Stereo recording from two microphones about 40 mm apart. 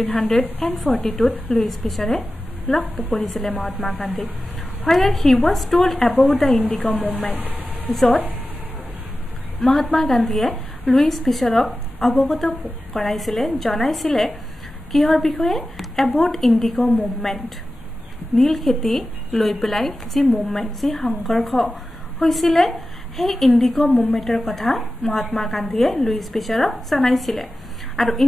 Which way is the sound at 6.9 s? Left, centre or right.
Left.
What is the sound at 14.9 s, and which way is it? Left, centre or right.
A woman's voice, centre.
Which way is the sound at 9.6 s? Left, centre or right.
Centre.